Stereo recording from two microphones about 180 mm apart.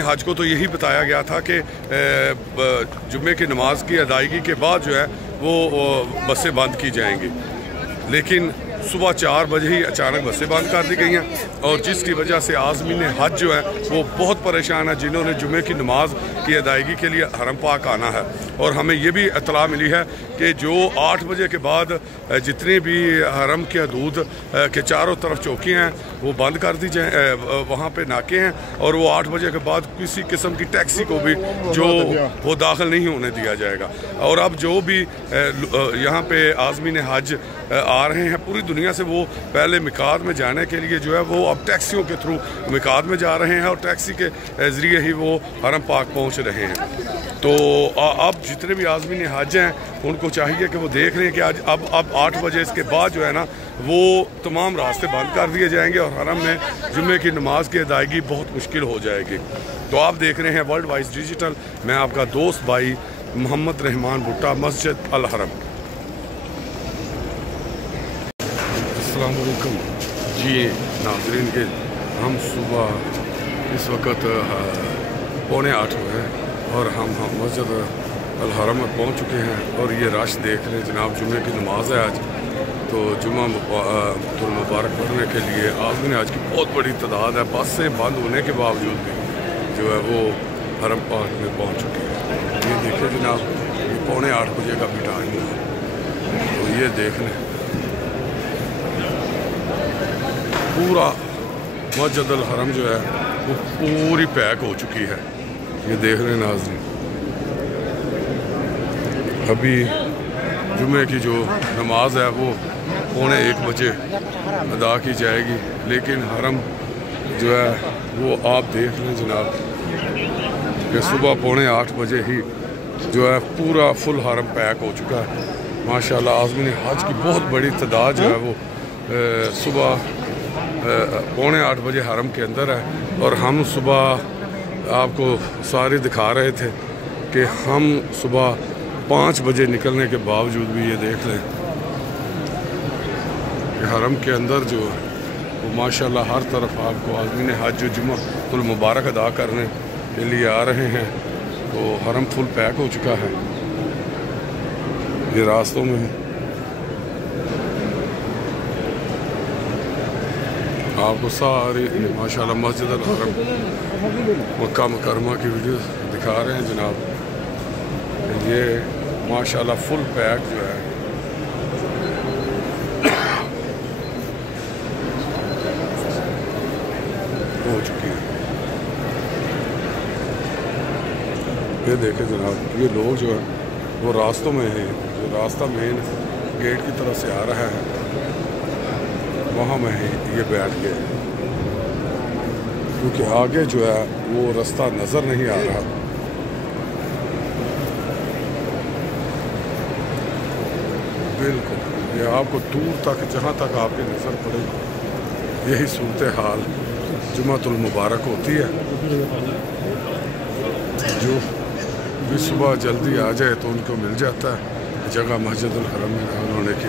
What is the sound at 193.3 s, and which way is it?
Speech, 25° right (ahead or behind).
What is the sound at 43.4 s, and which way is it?
Speech, 5° left (ahead or behind).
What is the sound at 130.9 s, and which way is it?
A man's voice, 15° right (ahead or behind).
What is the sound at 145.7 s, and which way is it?
Speech, 5° right (ahead or behind).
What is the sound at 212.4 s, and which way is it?
Speech, 5° left (ahead or behind).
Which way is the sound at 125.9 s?
15° right (ahead or behind).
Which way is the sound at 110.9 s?
5° right (ahead or behind).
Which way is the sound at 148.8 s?
5° right (ahead or behind).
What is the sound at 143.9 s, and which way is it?
Speech, centre (ahead or behind).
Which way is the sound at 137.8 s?
25° right (ahead or behind).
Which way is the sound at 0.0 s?
Centre (ahead or behind).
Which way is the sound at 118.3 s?
15° right (ahead or behind).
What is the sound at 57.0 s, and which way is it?
Speech, 5° right (ahead or behind).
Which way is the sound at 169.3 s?
10° right (ahead or behind).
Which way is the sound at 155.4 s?
5° right (ahead or behind).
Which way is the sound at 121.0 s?
30° right (ahead or behind).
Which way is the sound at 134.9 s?
25° right (ahead or behind).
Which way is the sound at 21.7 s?
Centre (ahead or behind).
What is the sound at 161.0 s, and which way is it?
Speech, 10° left (ahead or behind).